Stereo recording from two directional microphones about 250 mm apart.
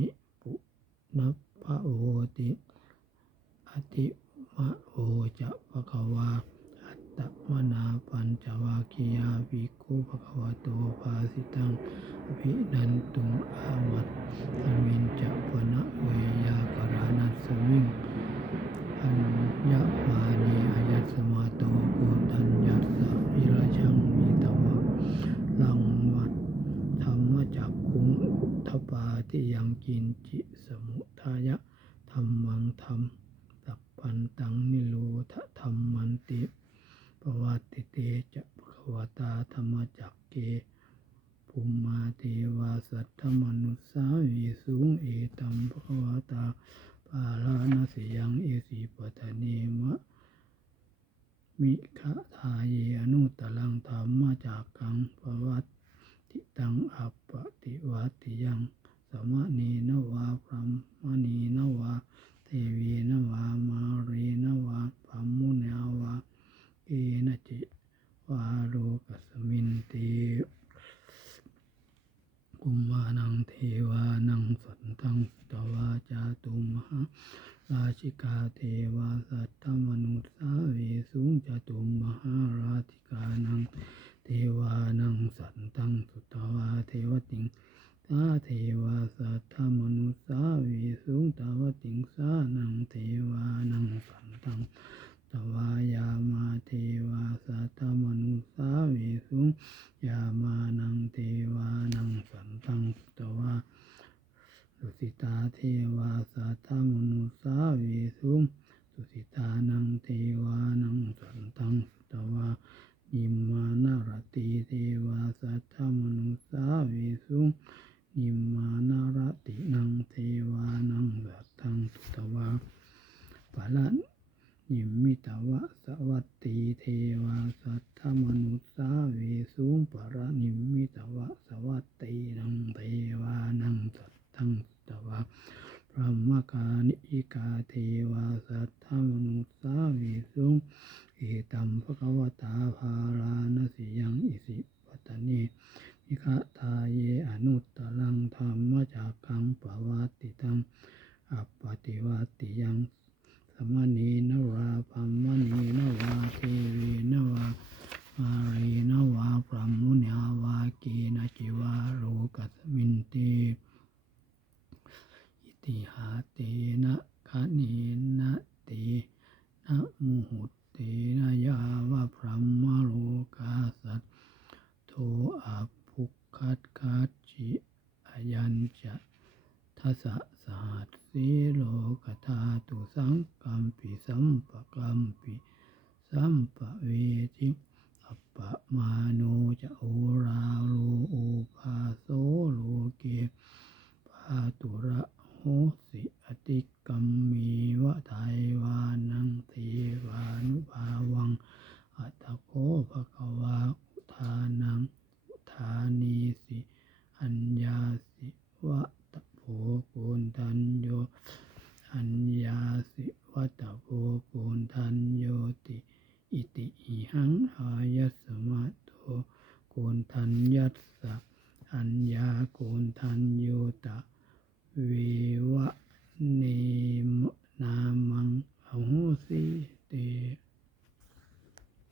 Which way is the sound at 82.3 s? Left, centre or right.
Right.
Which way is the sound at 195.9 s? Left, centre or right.
Centre.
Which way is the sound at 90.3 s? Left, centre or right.
Right.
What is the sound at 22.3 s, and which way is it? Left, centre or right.
Music, centre.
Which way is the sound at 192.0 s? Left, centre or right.
Right.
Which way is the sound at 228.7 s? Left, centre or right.
Right.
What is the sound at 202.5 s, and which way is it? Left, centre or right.
Speech, right.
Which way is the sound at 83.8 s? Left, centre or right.
Centre.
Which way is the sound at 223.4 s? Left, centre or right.
Centre.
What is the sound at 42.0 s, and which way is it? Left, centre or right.
Speech, centre.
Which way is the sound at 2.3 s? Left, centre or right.
Centre.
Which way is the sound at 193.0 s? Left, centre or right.
Centre.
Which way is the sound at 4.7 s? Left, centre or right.
Right.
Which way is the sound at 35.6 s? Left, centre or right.
Right.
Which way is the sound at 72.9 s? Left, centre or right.
Centre.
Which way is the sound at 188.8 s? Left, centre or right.
Centre.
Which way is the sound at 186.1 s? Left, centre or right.
Centre.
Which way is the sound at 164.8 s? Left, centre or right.
Centre.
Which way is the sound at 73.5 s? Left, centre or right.
Centre.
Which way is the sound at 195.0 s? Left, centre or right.
Right.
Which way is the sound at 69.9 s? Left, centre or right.
Centre.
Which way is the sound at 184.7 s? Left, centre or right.
Centre.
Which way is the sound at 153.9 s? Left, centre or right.
Centre.